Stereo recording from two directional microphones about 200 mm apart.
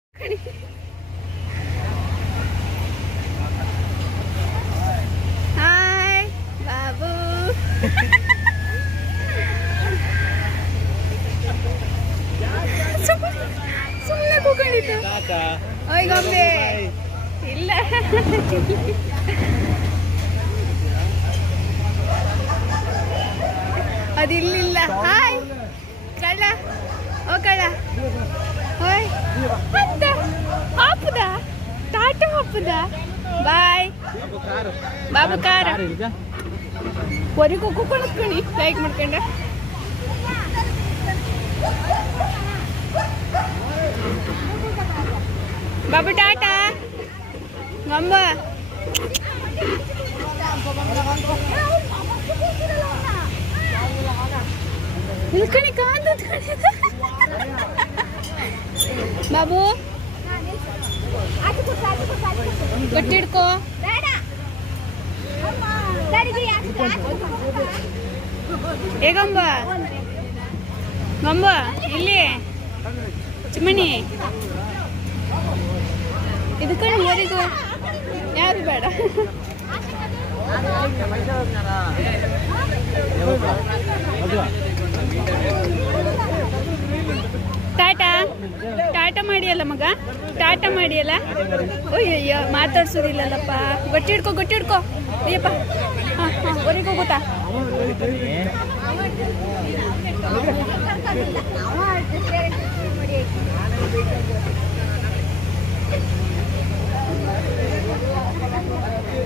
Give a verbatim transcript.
Hai babu. ಸುಮ್ಮನೆ ಕೂಕೊಂಡಿತ್ತು. ಓಯ್ ಗೊಂಬೆ ಇಲ್ಲ. ಅದಿಲ್ಲ. ಹಾಯ್ ಕಳ್ಳ. ಓ ಕಳ್ಳ. ಓಯ್ ಅಂತ ಹಾಪುದ ಟಾಟಾ ಹಾಪುದ. ಬಾಯ್ ಬಾಬು ಕಾರ ಹೊರಗೆ ಹೋಗ್ಕೊಳತ್ಕಣಿ ಲೈಕ್ ಮಾಡ್ಕೊಂಡ. ಬಾಬು ಟಾಟಾ ಮಮ್ಮ. ಇಲ್ಕಣಿ ಕಾಂದು ಬಾಬು ಗಟ್ಟಿಡ್ಕೋ. ಹೇಗಂಬ ಗಂಬ ಇಲ್ಲಿ ಚಿಮ್ಮಣಿ ಇದಕ್ಕಂಡು ಓದಿದು ಯಾರು ಬೇಡ. ಟಾಟಾ ಟಾಟಾ ಮಾಡಿಯಲ್ಲ ಮಗ, ಟಾಟಾ ಮಾಡಿಯಲ್ಲ. ಅಯ್ಯಯ್ಯ ಮಾತಾಡ್ಸೋದಿಲ್ಲಲ್ಲಪ್ಪ. ಗಟ್ಟಿ ಹಿಡ್ಕೊ ಗಟ್ಟಿ ಹಿಡ್ಕೊ. ಅಯ್ಯಪ್ಪ ಹಾಂ ಹಾಂ ಹೊರಗೆ ಹೋಗುತ್ತಾ.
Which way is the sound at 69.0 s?
10° right (ahead or behind).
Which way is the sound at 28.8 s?
15° right (ahead or behind).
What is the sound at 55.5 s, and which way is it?
Speech, 20° right (ahead or behind).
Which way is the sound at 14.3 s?
15° right (ahead or behind).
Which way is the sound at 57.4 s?
20° right (ahead or behind).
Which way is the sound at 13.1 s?
10° right (ahead or behind).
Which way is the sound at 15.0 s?
35° left (ahead or behind).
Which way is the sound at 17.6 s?
5° right (ahead or behind).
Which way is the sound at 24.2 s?
10° right (ahead or behind).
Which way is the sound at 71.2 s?
5° right (ahead or behind).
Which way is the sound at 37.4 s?
10° right (ahead or behind).